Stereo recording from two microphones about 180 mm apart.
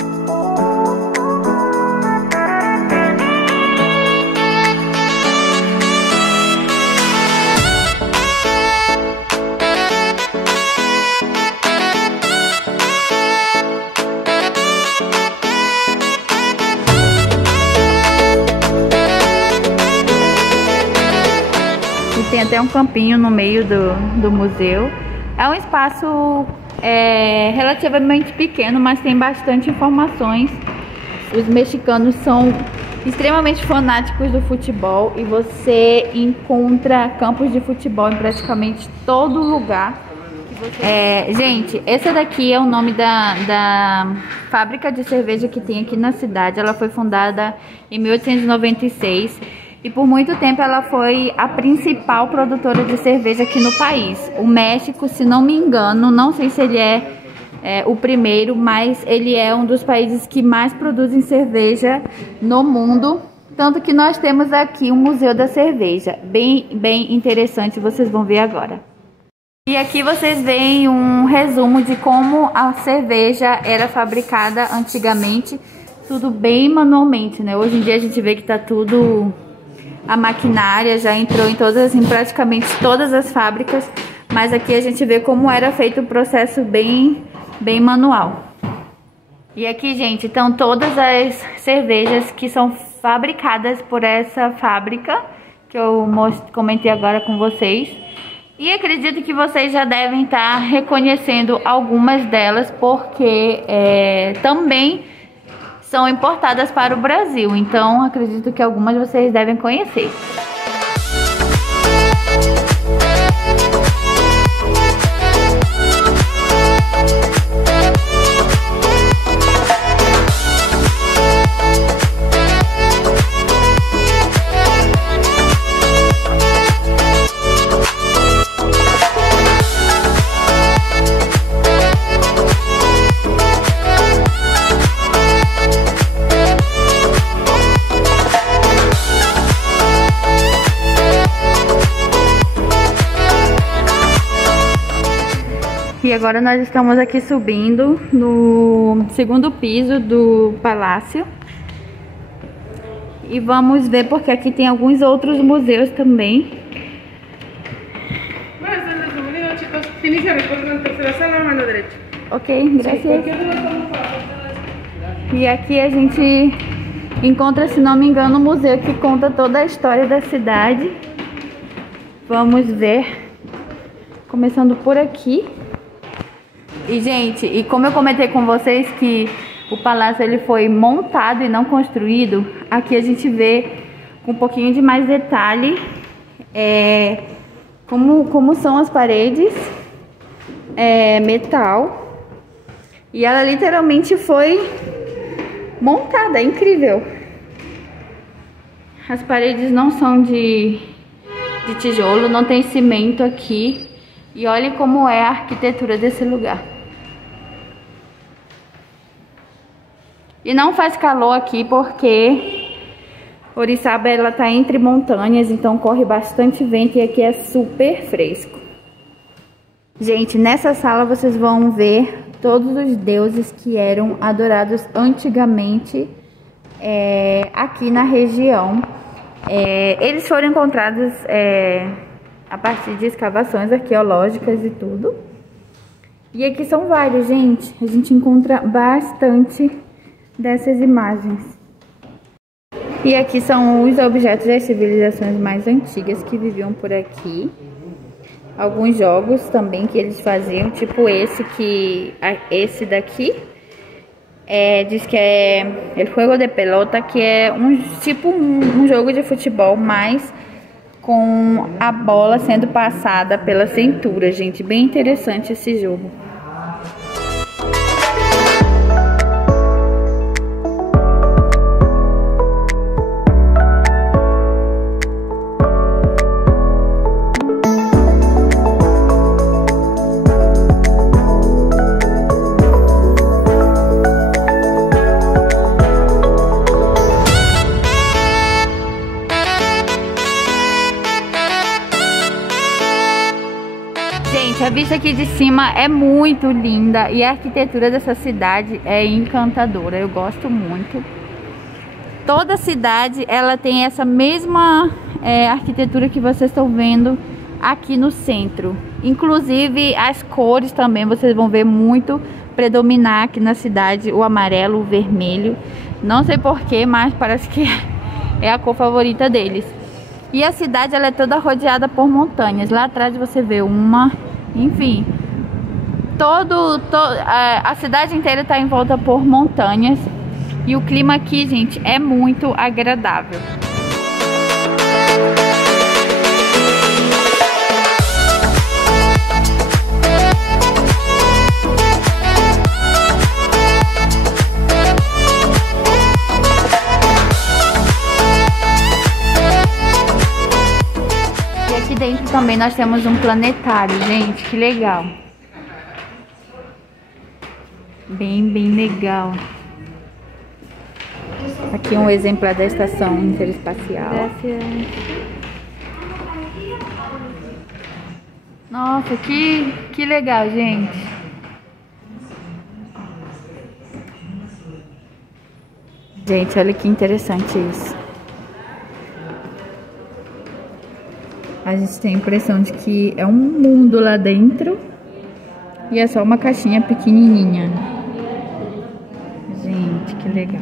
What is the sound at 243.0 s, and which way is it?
A woman's voice, 10° right (ahead or behind).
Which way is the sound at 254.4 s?
5° right (ahead or behind).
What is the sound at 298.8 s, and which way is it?
A woman's voice, 10° right (ahead or behind).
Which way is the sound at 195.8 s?
15° right (ahead or behind).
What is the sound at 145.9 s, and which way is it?
A woman's voice, 15° right (ahead or behind).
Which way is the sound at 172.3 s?
10° right (ahead or behind).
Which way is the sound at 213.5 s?
10° right (ahead or behind).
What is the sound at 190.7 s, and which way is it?
A woman's voice, 10° right (ahead or behind).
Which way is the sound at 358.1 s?
5° right (ahead or behind).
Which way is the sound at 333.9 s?
Centre (ahead or behind).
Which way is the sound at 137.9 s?
Centre (ahead or behind).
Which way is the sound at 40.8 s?
10° right (ahead or behind).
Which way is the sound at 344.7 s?
Centre (ahead or behind).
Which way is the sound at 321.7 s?
15° right (ahead or behind).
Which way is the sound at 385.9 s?
10° right (ahead or behind).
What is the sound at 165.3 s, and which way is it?
A woman's voice, 10° right (ahead or behind).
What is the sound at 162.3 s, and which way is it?
A woman's voice, 20° right (ahead or behind).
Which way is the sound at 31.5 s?
5° right (ahead or behind).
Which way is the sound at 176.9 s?
10° right (ahead or behind).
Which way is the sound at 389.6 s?
5° right (ahead or behind).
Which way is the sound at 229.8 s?
10° right (ahead or behind).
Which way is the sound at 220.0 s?
15° right (ahead or behind).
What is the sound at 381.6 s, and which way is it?
Speech, 20° right (ahead or behind).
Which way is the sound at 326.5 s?
5° right (ahead or behind).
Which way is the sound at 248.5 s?
20° right (ahead or behind).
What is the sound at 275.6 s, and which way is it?
Music, centre (ahead or behind).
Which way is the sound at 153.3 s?
5° right (ahead or behind).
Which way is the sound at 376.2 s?
15° right (ahead or behind).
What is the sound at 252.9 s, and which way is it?
A woman's voice, 5° right (ahead or behind).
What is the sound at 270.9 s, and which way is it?
Music, centre (ahead or behind).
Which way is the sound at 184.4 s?
10° right (ahead or behind).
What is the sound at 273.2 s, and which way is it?
Music, centre (ahead or behind).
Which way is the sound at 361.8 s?
20° right (ahead or behind).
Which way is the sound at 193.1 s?
15° right (ahead or behind).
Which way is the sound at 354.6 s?
5° left (ahead or behind).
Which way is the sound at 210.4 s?
5° right (ahead or behind).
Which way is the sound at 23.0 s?
10° right (ahead or behind).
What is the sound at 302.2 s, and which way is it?
A woman's voice, 15° right (ahead or behind).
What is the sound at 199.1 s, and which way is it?
A woman's voice, 5° right (ahead or behind).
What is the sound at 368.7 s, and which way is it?
A woman's voice, 5° right (ahead or behind).